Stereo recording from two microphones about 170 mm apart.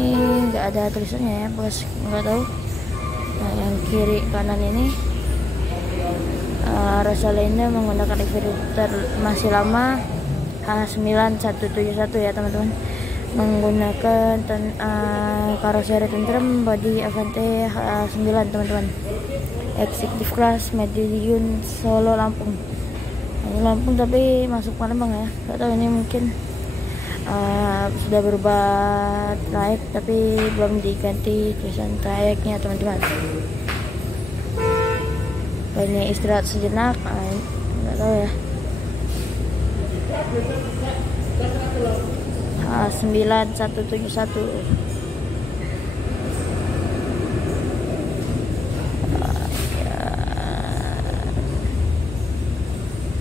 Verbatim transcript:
Ini nggak ada tulisannya ya, bos, nggak tahu. Nah, yang kiri kanan ini uh, Rosalinda menggunakan inverter masih lama H sembilan satu tujuh satu ya teman-teman, menggunakan ten, uh, karoseri tentrem body Avante H sembilan teman-teman, executive class Madiun Solo Lampung. Ini Lampung tapi masuk Palembang ya, nggak tahu ini mungkin uh, sudah berubah trayek tapi belum diganti tulisan trayeknya teman-teman. Banyak istirahat sejenak, uh, nggak tahu ya. H sembilan satu tujuh satu.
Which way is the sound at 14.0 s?
15° left (ahead or behind).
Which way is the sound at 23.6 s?
10° left (ahead or behind).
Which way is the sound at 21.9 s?
15° left (ahead or behind).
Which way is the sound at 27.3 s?
15° left (ahead or behind).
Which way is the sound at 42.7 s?
10° left (ahead or behind).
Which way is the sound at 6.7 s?
Centre (ahead or behind).